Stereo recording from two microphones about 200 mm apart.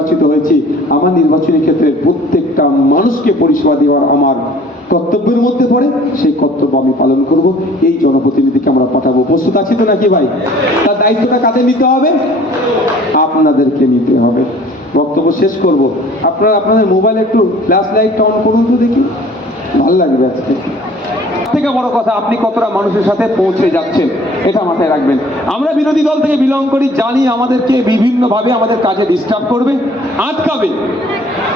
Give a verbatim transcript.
নির্বাচিত হয়েছি, আমার নির্বাচনী ক্ষেত্রের প্রত্যেকটা মানুষকে পরিষেবা দেওয়ার আমার কর্তব্যের মধ্যে পড়ে, সেই কর্তব্য আমি পালন করব। এই জনপ্রতিনিধিকে আমরা পাঠাবো। প্রস্তুত আছি তো নাকি ভাই? তার দায়িত্বটা কাদের নিতে হবে? আপনাদেরকে নিতে হবে। বক্তব্য শেষ করব। আপনারা আপনাদের মোবাইলে একটু ফ্ল্যাশ লাইটটা অন করুন তো দেখি, ভালো লাগবে আজকে। থেকে বড় কথা, আপনি কতটা মানুষের সাথে পৌঁছে যাচ্ছেন, এটা মাথায় রাখবেন। আমরা বিরোধী দল থেকে বিলং করি, জানি আমাদেরকে বিভিন্নভাবে আমাদের কাজে ডিস্টার্ব করবে, আটকাবে।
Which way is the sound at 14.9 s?
45° left (ahead or behind).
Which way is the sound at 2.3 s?
45° left (ahead or behind).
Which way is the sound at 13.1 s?
45° left (ahead or behind).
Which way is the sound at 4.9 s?
45° left (ahead or behind).